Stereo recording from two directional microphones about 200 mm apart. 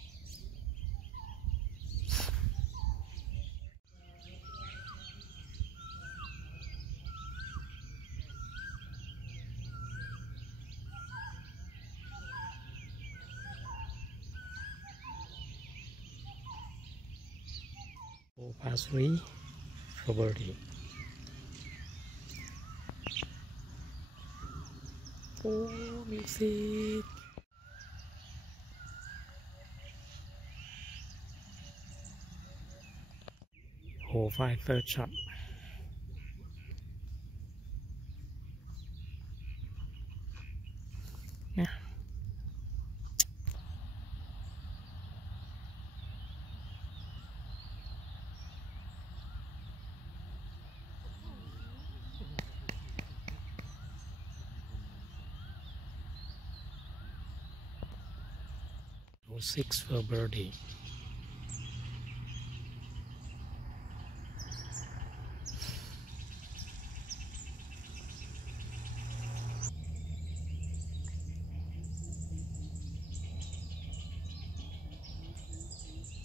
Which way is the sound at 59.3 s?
Centre (ahead or behind).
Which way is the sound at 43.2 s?
Centre (ahead or behind).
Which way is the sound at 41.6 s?
Centre (ahead or behind).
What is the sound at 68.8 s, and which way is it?
Vehicle, 40° right (ahead or behind).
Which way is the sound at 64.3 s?
45° right (ahead or behind).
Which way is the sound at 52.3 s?
35° right (ahead or behind).